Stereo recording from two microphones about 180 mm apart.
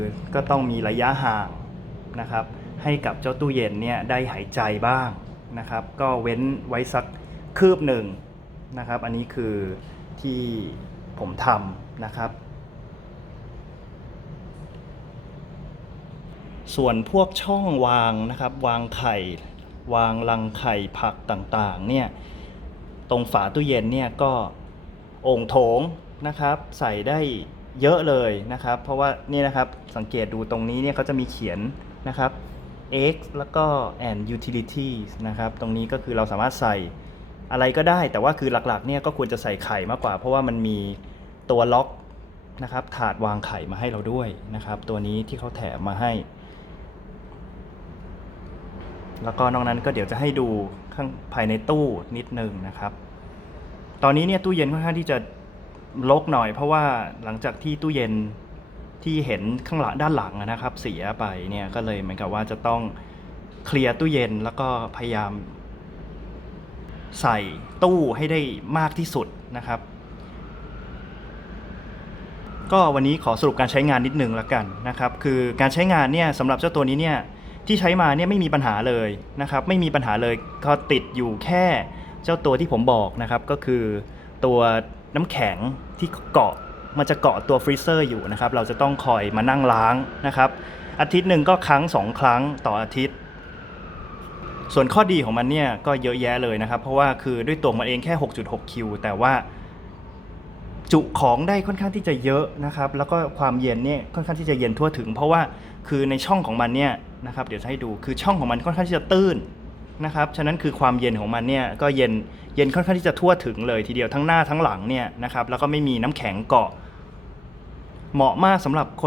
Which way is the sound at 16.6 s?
35° left (ahead or behind).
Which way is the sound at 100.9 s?
Centre (ahead or behind).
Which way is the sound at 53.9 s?
10° left (ahead or behind).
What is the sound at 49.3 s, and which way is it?
Speech, 15° left (ahead or behind).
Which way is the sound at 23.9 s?
25° left (ahead or behind).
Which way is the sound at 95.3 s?
Centre (ahead or behind).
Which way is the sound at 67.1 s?
5° left (ahead or behind).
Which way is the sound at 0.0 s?
15° right (ahead or behind).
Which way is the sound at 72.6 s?
Centre (ahead or behind).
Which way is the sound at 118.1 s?
Centre (ahead or behind).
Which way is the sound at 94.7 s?
Centre (ahead or behind).